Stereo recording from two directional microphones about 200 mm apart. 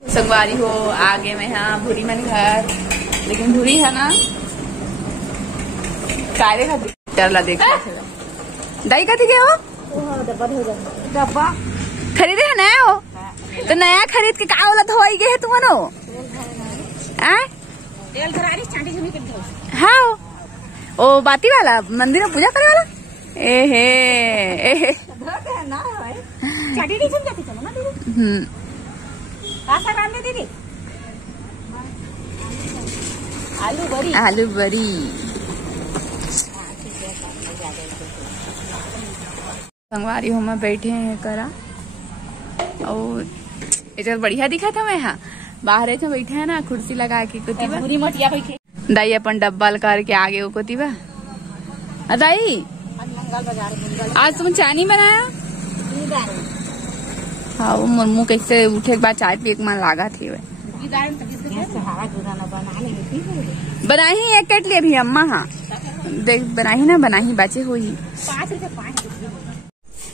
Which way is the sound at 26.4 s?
15° left (ahead or behind).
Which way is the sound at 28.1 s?
20° left (ahead or behind).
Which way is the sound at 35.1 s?
60° left (ahead or behind).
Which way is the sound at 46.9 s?
20° right (ahead or behind).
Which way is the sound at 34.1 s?
15° left (ahead or behind).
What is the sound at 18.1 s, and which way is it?
Speech, 50° left (ahead or behind).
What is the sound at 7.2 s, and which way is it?
A woman's voice, 10° left (ahead or behind).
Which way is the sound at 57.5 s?
20° left (ahead or behind).